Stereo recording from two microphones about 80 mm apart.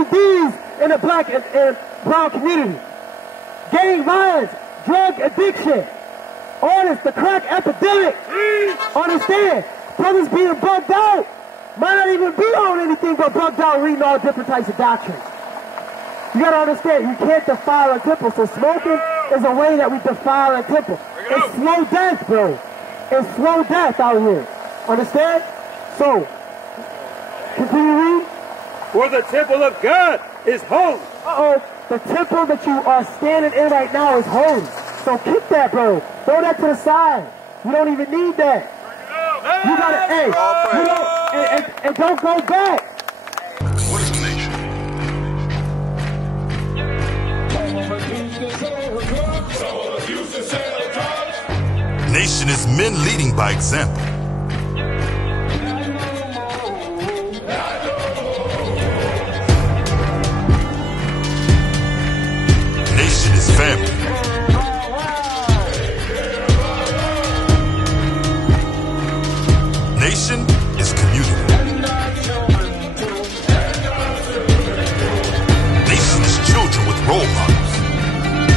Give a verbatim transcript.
These in the black and, and brown community. Gang violence, drug addiction, all this, the crack epidemic. Understand? Brothers being bugged out. Might not even be on anything but bugged out reading all different types of doctrines. You gotta understand, you can't defile a temple. So smoking is a way that we defile a temple. It's slow death, bro. It's slow death out here. Understand? So, continue reading. For the temple of God is holy. Uh-oh. The temple that you are standing in right now is holy. So kick that, bro. Throw that to the side. You don't even need that. You gotta, hey, you don't, and, and, and don't go back. What is the nation? Nation is men leading by example. Nation is family. Nation is community. Nation is children with role models.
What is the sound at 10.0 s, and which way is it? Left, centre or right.
A man's voice, right.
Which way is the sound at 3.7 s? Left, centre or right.
Right.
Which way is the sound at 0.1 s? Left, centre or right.
Right.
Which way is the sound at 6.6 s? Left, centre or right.
Right.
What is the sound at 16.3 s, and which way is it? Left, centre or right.
A man's voice, right.